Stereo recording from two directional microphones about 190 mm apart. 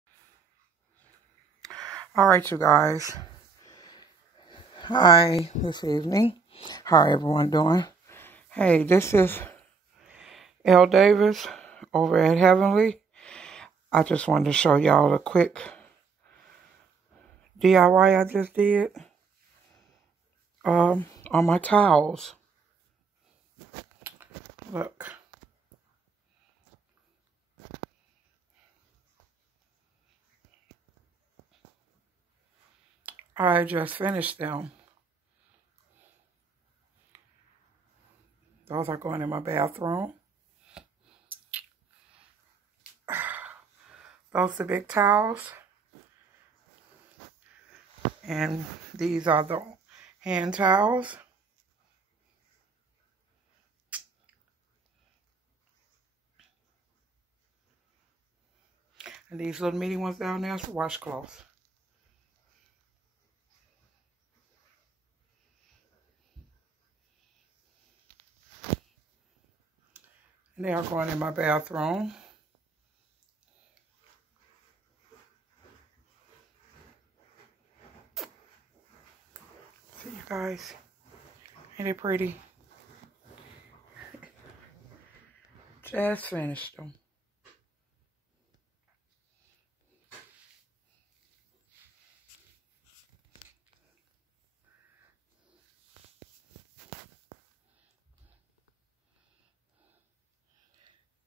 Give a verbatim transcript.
All right, you guys. Hi, this evening. How everyone doing? Hey, this is Elle Davis over at Heavenly. I just wanted to show y'all a quick D I Y I just did um, on my towels. Look. I just finished them. Those are going in my bathroom. Those are the big towels. And these are the hand towels. And these little meaty ones down there is for washcloths. And they are going in my bathroom. See you guys. Ain't it pretty? Just finished them.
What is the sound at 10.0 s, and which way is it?
Speech, 5° right (ahead or behind).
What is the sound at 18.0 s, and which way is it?
Speech, 10° right (ahead or behind).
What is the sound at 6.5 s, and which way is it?
Speech, 20° left (ahead or behind).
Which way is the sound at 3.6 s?
20° left (ahead or behind).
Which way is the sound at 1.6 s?
20° right (ahead or behind).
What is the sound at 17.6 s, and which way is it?
Speech, centre (ahead or behind).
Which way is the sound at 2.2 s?
15° left (ahead or behind).